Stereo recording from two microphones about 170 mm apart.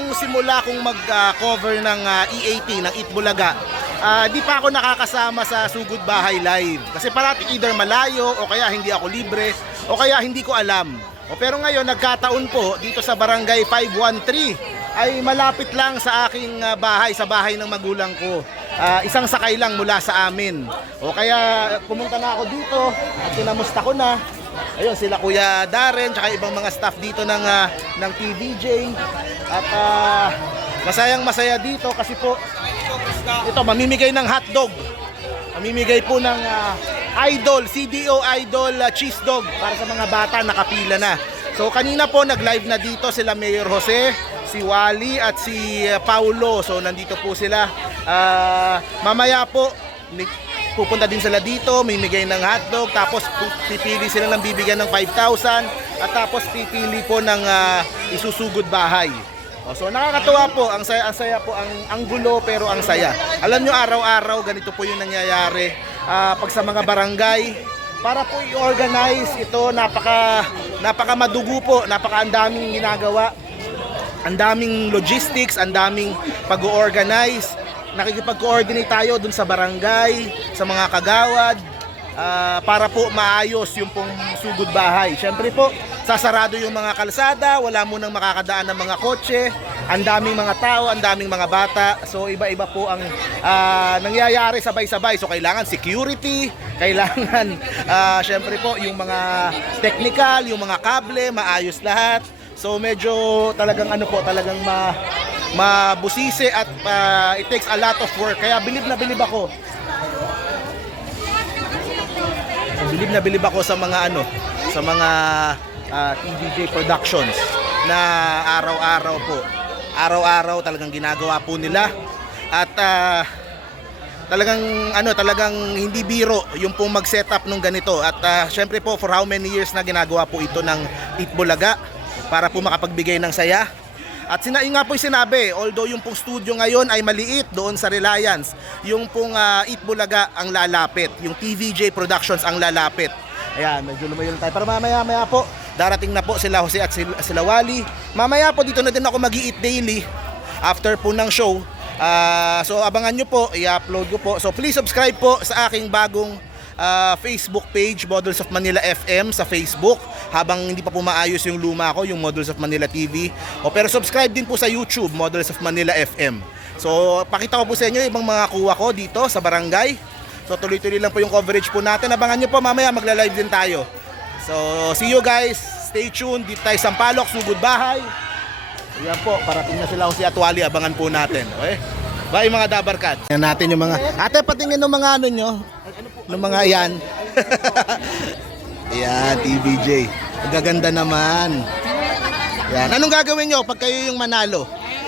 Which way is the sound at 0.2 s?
Centre (ahead or behind).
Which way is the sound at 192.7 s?
Centre (ahead or behind).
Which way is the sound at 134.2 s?
10° left (ahead or behind).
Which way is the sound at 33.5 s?
5° left (ahead or behind).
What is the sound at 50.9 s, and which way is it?
Speech, 5° left (ahead or behind).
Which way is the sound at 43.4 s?
Centre (ahead or behind).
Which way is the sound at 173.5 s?
Centre (ahead or behind).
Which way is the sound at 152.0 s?
5° left (ahead or behind).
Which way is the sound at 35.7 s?
Centre (ahead or behind).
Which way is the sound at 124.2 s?
5° left (ahead or behind).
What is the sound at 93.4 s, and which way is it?
Speech, 10° left (ahead or behind).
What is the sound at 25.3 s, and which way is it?
Speech, centre (ahead or behind).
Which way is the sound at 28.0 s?
15° left (ahead or behind).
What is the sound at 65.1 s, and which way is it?
A man's voice, centre (ahead or behind).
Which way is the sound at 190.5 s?
10° left (ahead or behind).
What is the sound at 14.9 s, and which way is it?
Speech, 15° left (ahead or behind).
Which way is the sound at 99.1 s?
10° left (ahead or behind).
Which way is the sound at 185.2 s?
35° right (ahead or behind).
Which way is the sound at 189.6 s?
15° right (ahead or behind).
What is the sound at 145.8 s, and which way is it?
Speech, centre (ahead or behind).